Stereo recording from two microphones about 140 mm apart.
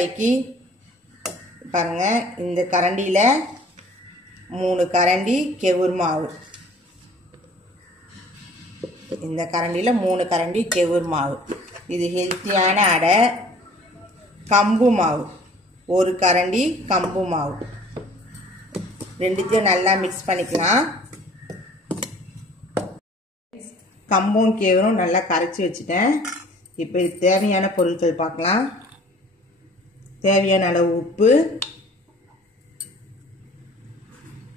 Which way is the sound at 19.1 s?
50° right (ahead or behind).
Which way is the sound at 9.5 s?
50° right (ahead or behind).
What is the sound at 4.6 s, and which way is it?
Speech, 60° right (ahead or behind).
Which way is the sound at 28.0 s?
50° left (ahead or behind).